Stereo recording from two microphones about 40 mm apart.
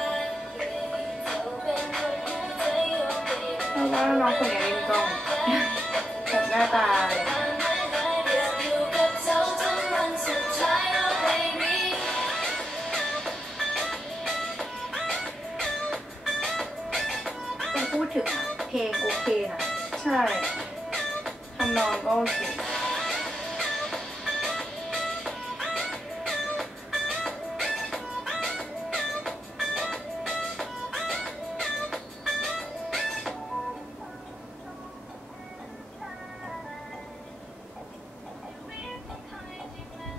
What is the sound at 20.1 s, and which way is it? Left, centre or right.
Music, centre.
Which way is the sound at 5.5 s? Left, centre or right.
Centre.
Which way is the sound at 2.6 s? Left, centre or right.
Centre.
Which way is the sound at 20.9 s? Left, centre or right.
Centre.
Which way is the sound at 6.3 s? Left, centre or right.
Centre.